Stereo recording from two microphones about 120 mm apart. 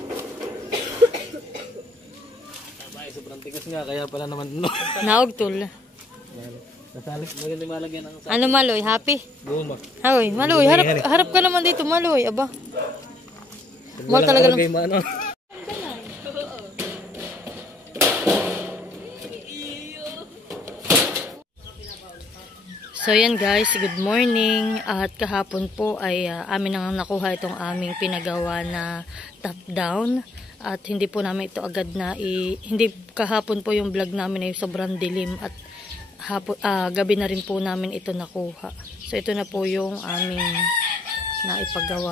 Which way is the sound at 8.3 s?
15° right (ahead or behind).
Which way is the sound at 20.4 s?
25° right (ahead or behind).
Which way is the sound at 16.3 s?
20° right (ahead or behind).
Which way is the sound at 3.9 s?
35° left (ahead or behind).